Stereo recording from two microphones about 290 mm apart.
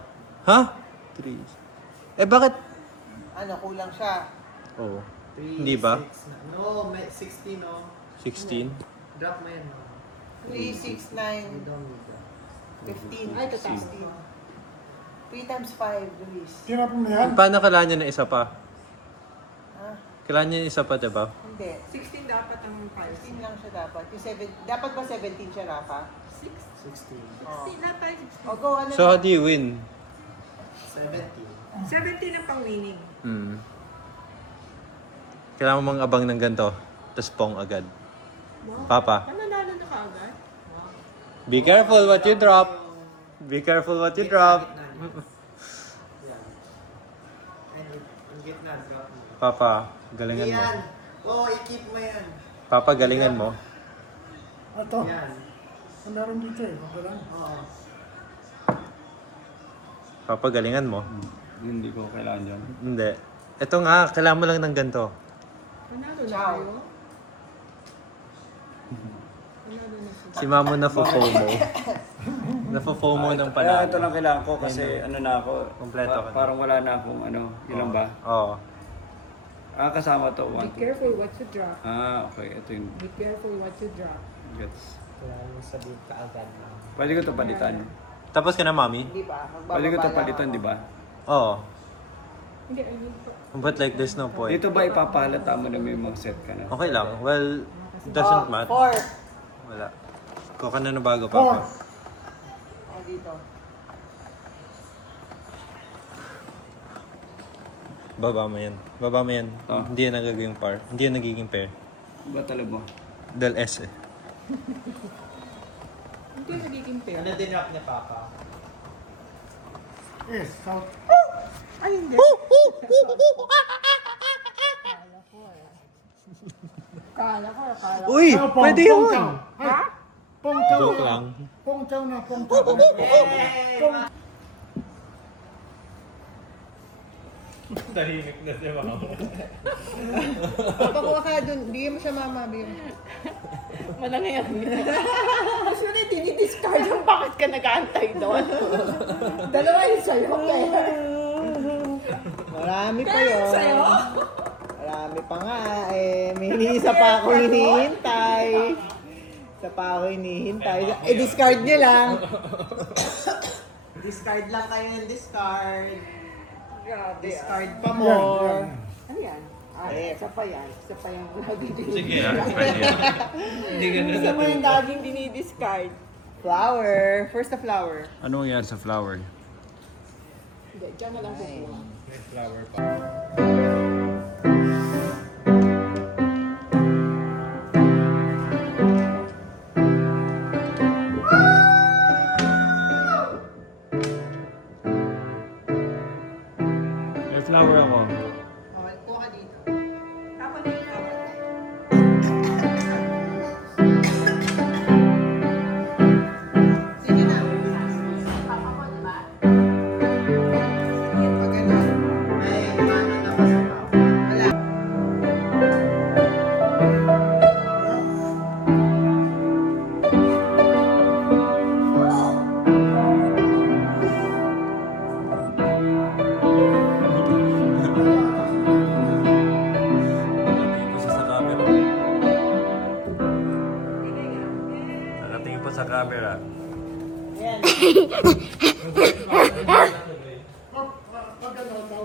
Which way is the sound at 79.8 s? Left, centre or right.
Left.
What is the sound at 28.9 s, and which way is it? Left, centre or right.
A man's voice, centre.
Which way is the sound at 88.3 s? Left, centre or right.
Centre.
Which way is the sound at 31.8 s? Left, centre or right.
Right.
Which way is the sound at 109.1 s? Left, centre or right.
Left.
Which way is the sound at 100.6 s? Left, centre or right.
Centre.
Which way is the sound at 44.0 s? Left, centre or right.
Centre.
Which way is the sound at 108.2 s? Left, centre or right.
Centre.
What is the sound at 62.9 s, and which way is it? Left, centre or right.
A man's voice, centre.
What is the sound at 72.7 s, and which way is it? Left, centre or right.
A man's voice, centre.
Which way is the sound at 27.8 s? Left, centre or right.
Right.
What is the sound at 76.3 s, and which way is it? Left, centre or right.
A man's voice, left.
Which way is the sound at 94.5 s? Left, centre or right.
Left.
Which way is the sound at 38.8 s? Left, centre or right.
Centre.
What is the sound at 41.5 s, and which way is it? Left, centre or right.
A man's voice, centre.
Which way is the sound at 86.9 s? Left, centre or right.
Left.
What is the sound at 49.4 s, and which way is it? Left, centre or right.
A man's voice, centre.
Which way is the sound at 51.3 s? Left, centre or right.
Right.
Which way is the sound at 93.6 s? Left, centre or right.
Centre.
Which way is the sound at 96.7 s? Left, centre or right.
Centre.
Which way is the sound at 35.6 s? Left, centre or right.
Centre.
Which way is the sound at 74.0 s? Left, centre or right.
Left.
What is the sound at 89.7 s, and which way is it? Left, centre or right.
Speech, left.